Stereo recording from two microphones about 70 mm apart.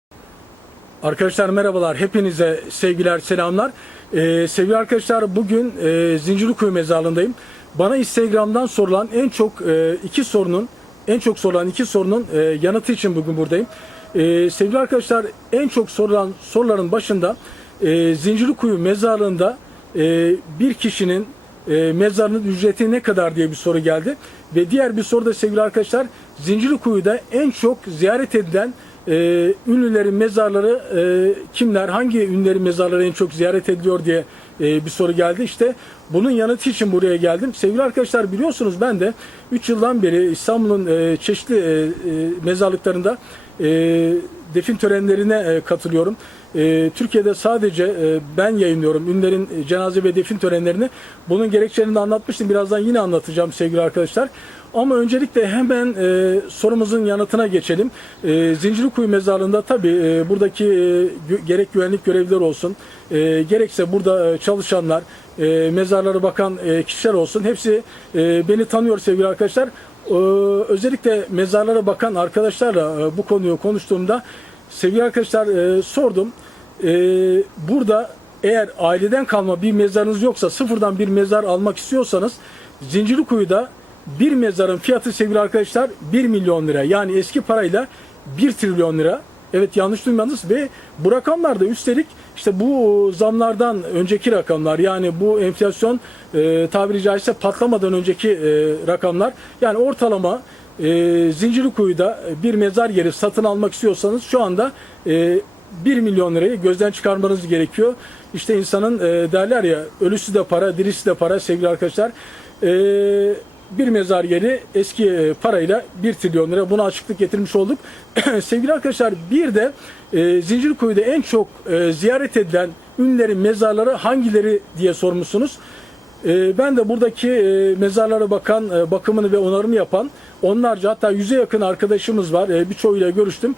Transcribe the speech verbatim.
Arkadaşlar merhabalar, hepinize sevgiler, selamlar. Ee, sevgili arkadaşlar, bugün e, Zincirlikuyu mezarlığındayım. Bana Instagram'dan sorulan en çok e, iki sorunun, en çok sorulan iki sorunun e, yanıtı için bugün buradayım. E, sevgili arkadaşlar, en çok sorulan soruların başında e, Zincirlikuyu mezarlığında e, bir kişinin e, mezarının ücreti ne kadar diye bir soru geldi. Ve diğer bir soru da sevgili arkadaşlar, Zincirlikuyu'da en çok ziyaret edilen Ee, ünlülerin mezarları e, kimler, hangi ünlülerin mezarları en çok ziyaret ediliyor diye e, bir soru geldi. İşte bunun yanıtı için buraya geldim. Sevgili arkadaşlar, biliyorsunuz ben de üç yıldan beri İstanbul'un e, çeşitli e, e, mezarlıklarında e, defin törenlerine e, katılıyorum. E, Türkiye'de sadece e, ben yayınlıyorum ünlülerin cenaze ve defin törenlerini. Bunun gerekçelerini de anlatmıştım. Birazdan yine anlatacağım sevgili arkadaşlar. Ama öncelikle hemen e, sorumuzun yanıtına geçelim. E, Zincirlikuyu mezarlığında tabii e, buradaki e, gerek güvenlik görevlileri olsun, e, gerekse burada e, çalışanlar, e, mezarlara bakan e, kişiler olsun, hepsi e, beni tanıyor sevgili arkadaşlar. E, özellikle mezarlara bakan arkadaşlarla e, bu konuyu konuştuğumda sevgili arkadaşlar e, sordum. E, burada eğer aileden kalma bir mezarınız yoksa, sıfırdan bir mezar almak istiyorsanız, Zincirlikuyu'da bir mezarın fiyatı sevgili arkadaşlar bir milyon lira. Yani eski parayla bir trilyon lira. Evet, yanlış duymadınız ve bu rakamlar da üstelik işte bu zamlardan önceki rakamlar, yani bu enflasyon e, tabiri caizse patlamadan önceki e, rakamlar. Yani ortalama e, Zincirlikuyu'da bir mezar yeri satın almak istiyorsanız şu anda e, bir milyon lirayı gözden çıkarmanız gerekiyor. İşte insanın e, derler ya, ölüsü de para, dirisi de para sevgili arkadaşlar. Eee Bir mezar yeri eski parayla bir trilyon lira. Buna açıklık getirmiş olduk. Sevgili arkadaşlar, bir de e, Zincirlikuyu'da en çok e, ziyaret edilen ünlülerin mezarları hangileri diye sormuşsunuz. E, ben de buradaki e, mezarlara bakan, e, bakımını ve onarımı yapan onlarca, hatta yüze yakın arkadaşımız var. E, birçoğuyla görüştüm.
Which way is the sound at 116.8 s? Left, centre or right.
Centre.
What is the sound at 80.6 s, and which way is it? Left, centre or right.
A man's voice, centre.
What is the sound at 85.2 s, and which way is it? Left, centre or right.
Speech, centre.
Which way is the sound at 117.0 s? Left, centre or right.
Centre.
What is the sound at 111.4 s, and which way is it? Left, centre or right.
A man's voice, centre.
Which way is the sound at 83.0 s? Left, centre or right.
Centre.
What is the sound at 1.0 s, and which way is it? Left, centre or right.
Speech, centre.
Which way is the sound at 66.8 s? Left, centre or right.
Centre.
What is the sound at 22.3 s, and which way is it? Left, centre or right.
Speech, centre.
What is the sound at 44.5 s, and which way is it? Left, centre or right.
Speech, centre.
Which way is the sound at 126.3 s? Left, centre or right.
Centre.